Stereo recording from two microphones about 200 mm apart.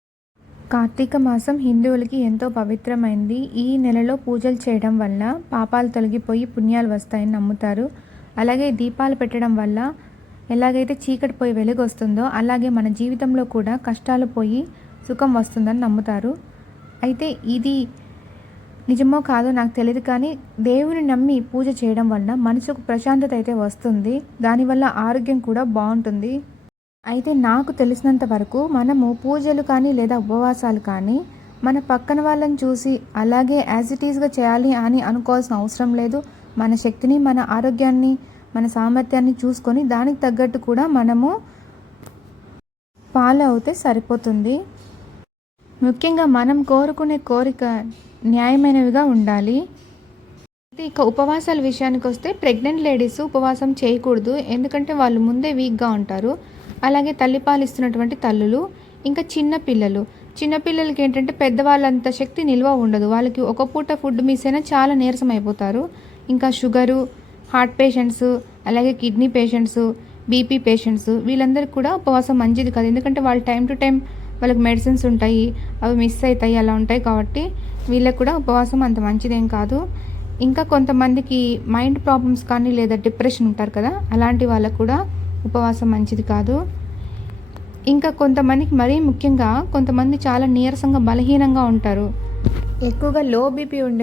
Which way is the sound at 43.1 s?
15° left (ahead or behind).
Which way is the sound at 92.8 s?
15° left (ahead or behind).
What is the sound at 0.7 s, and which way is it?
A woman's voice, 10° left (ahead or behind).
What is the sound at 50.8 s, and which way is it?
A woman's voice, 5° left (ahead or behind).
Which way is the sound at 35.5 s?
Centre (ahead or behind).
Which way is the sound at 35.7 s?
15° left (ahead or behind).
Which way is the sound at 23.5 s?
5° left (ahead or behind).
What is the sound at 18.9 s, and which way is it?
A woman's voice, 10° left (ahead or behind).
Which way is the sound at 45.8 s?
15° left (ahead or behind).